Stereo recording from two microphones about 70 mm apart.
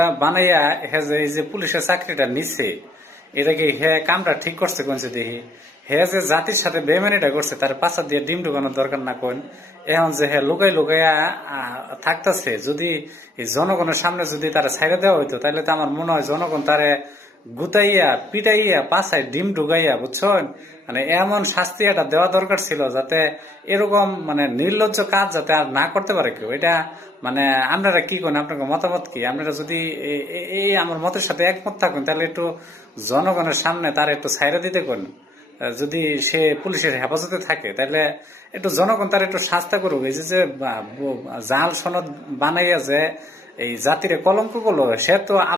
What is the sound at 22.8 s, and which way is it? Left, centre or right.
Speech, right.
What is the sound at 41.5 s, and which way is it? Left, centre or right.
Speech, right.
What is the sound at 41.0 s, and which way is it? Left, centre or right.
Speech, right.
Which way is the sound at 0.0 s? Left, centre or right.
Right.